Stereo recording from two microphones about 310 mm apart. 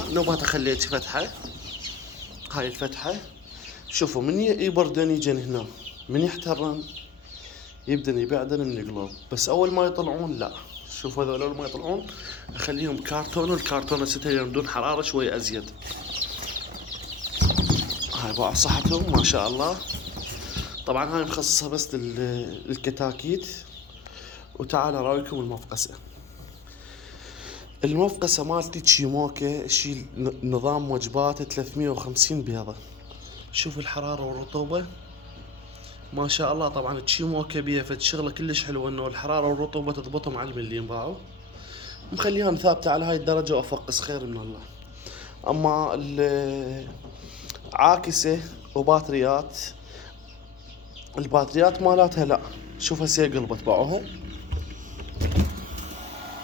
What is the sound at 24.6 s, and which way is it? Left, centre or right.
Speech, centre.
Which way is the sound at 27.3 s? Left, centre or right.
Centre.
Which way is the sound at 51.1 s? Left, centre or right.
Centre.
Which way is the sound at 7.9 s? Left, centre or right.
Centre.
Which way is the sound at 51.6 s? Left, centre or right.
Centre.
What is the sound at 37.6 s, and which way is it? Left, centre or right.
Speech, centre.